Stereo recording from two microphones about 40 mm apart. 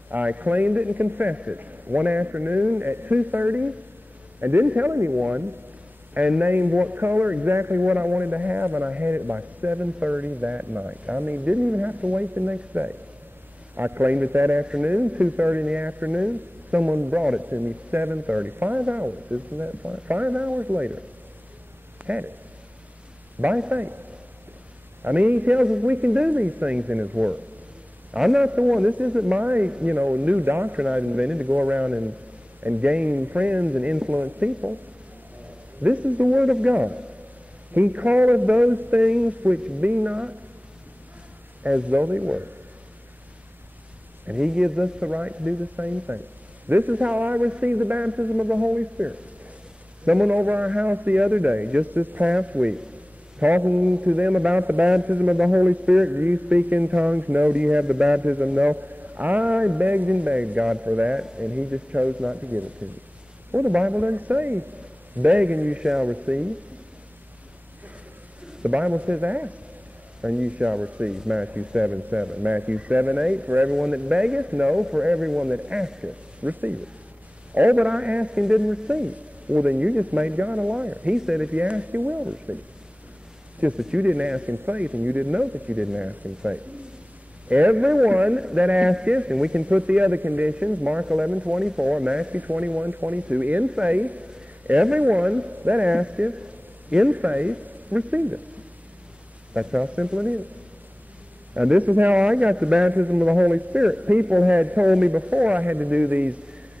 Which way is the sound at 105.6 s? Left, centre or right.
Right.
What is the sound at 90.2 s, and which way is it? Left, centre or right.
A man's voice, right.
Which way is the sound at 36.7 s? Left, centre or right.
Right.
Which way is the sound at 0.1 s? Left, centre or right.
Right.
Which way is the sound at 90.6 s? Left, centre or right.
Right.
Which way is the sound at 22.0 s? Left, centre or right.
Right.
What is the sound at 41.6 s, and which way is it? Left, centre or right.
A man's voice, right.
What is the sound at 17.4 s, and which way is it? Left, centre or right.
Speech, right.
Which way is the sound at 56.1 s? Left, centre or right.
Right.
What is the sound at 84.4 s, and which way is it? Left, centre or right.
A man's voice, right.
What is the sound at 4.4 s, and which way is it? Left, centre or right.
A man's voice, right.